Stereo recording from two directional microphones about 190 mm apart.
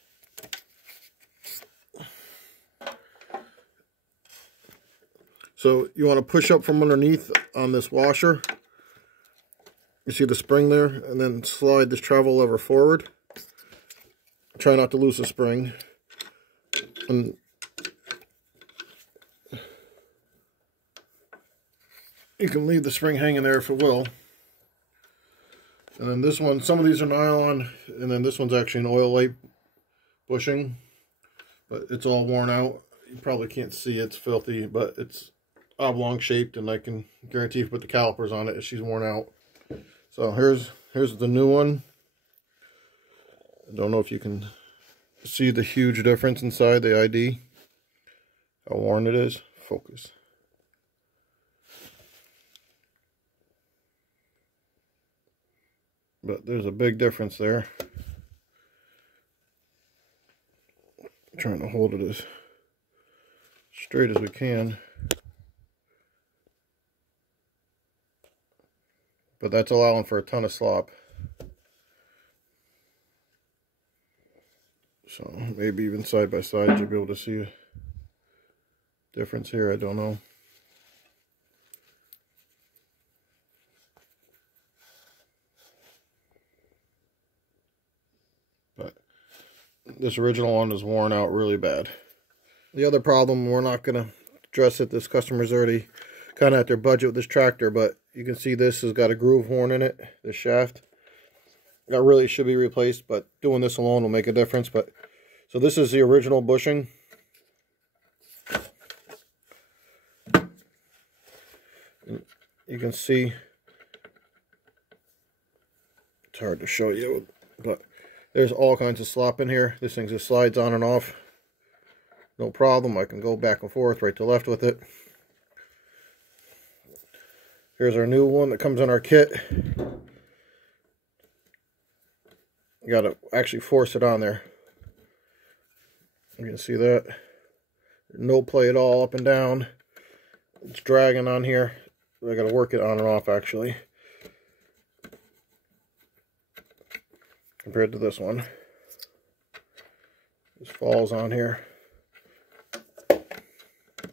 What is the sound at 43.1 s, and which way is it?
Wild animals, 30° right (ahead or behind).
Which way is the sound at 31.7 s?
80° right.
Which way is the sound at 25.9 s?
85° right.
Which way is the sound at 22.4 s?
70° right (ahead or behind).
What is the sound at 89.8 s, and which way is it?
Speech, 45° right (ahead or behind).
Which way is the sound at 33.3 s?
40° right (ahead or behind).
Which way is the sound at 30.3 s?
45° right (ahead or behind).